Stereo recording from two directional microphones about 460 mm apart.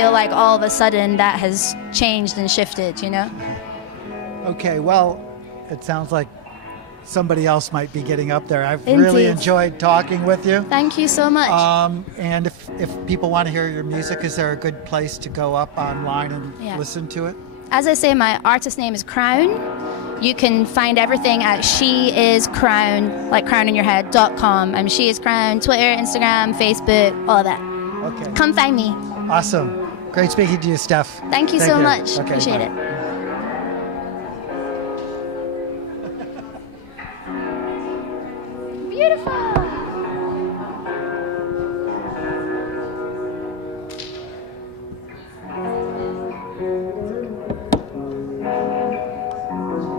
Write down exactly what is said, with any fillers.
I feel like all of a sudden that has changed and shifted, you know? Okay, well, it sounds like somebody else might be getting up there. I've Indeed. really enjoyed talking with you. Thank you so much. Um, and if, if people want to hear your music, is there a good place to go up online and yeah. listen to it? As I say, my artist name is Crown. You can find everything at she is crown, like crown in your head, dot com. I'm She Is Crown, Twitter, Instagram, Facebook, all of that. Okay. Come find me. Awesome. Great speaking to you, Steph. Thank you Thank so you. much. Okay, Appreciate bye. it. Beautiful.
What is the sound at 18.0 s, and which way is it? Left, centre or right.
A woman's voice, left.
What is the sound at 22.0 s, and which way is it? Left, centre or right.
A woman's voice, left.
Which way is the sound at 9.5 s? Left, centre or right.
Right.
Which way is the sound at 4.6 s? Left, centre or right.
Right.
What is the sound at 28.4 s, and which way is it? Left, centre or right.
A woman's voice, left.